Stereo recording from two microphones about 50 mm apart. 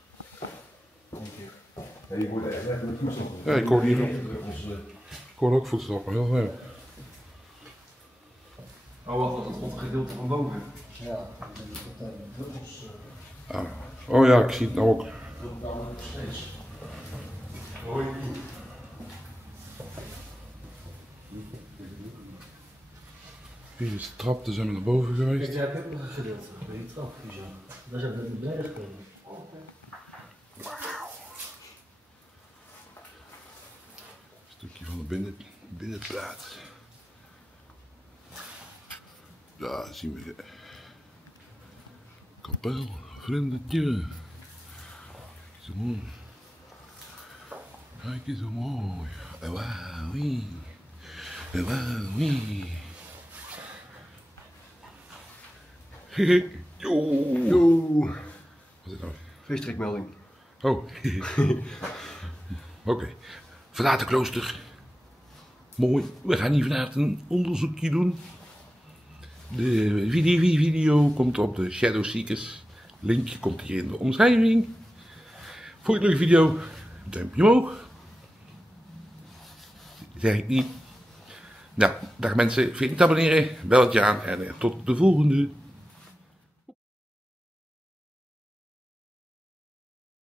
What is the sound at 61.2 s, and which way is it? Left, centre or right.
Speech, centre.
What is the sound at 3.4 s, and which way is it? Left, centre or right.
A man's voice, centre.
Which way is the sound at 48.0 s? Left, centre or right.
Centre.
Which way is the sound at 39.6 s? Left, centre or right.
Centre.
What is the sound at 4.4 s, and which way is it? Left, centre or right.
A man's voice, left.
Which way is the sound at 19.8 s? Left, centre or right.
Right.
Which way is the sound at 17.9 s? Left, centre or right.
Centre.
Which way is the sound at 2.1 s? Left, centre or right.
Left.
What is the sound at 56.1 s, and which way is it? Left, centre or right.
Speech, centre.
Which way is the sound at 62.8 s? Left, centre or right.
Centre.